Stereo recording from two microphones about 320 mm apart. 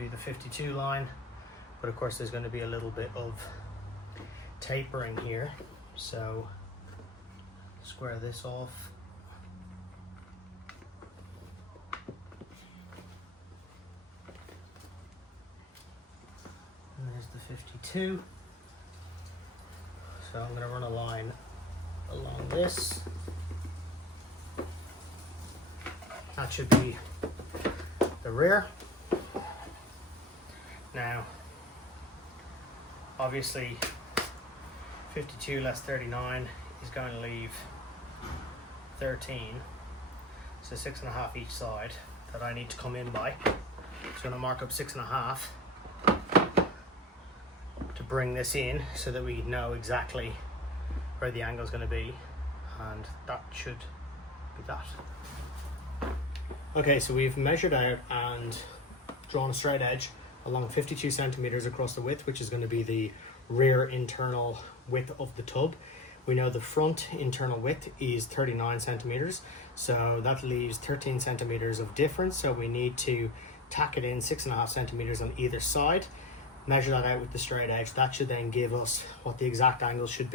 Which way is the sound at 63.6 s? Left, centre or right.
Left.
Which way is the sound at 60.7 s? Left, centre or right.
Left.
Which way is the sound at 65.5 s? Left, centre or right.
Left.